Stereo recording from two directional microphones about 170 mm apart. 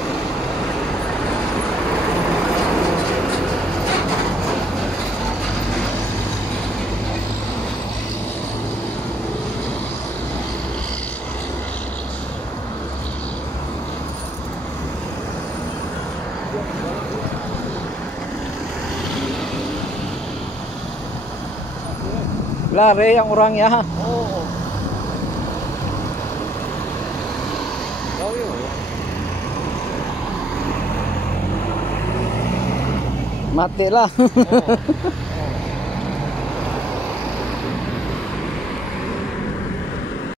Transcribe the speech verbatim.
Lari yang orangnya. Oh. Tahu ya. Mati lah. Oh.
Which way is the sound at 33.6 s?
25° left (ahead or behind).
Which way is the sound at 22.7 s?
45° left (ahead or behind).